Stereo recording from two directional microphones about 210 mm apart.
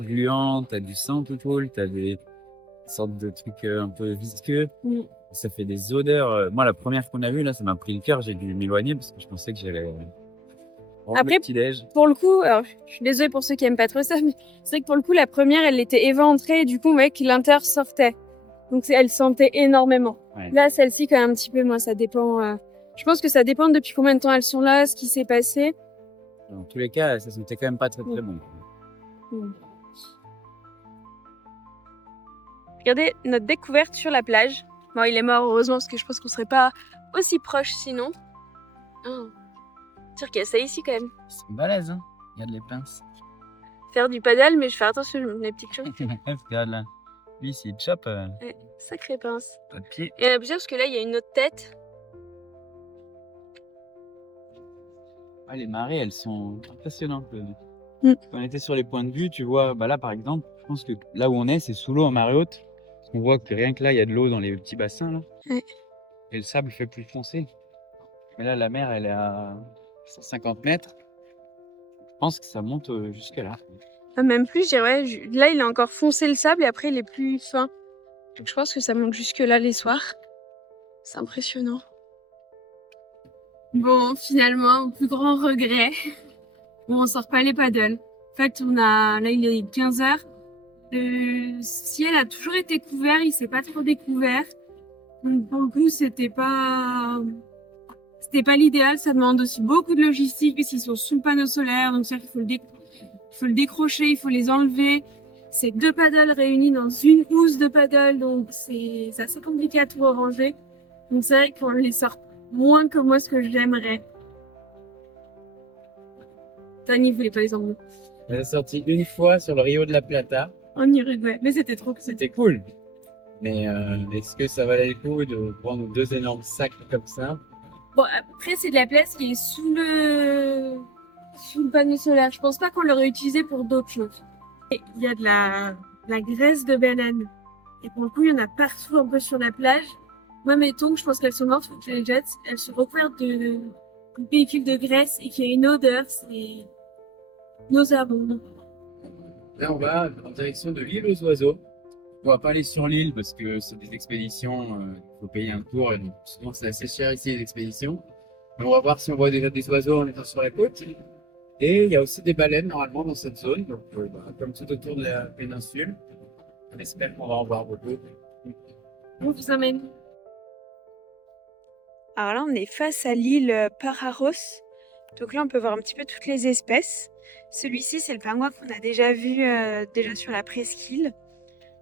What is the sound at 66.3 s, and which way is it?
Speech, 45° left (ahead or behind).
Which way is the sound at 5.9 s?
25° right (ahead or behind).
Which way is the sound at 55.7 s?
20° left (ahead or behind).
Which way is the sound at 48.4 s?
10° left (ahead or behind).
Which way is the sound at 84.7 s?
5° left (ahead or behind).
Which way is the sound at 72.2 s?
25° left (ahead or behind).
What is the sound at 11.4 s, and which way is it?
Speech, 20° right (ahead or behind).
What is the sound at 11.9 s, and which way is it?
Speech, centre (ahead or behind).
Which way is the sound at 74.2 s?
10° left (ahead or behind).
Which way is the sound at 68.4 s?
50° left (ahead or behind).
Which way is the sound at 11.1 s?
Centre (ahead or behind).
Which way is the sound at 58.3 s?
30° left (ahead or behind).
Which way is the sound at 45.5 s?
10° left (ahead or behind).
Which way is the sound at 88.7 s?
Centre (ahead or behind).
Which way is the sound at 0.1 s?
20° right (ahead or behind).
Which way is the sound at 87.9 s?
Centre (ahead or behind).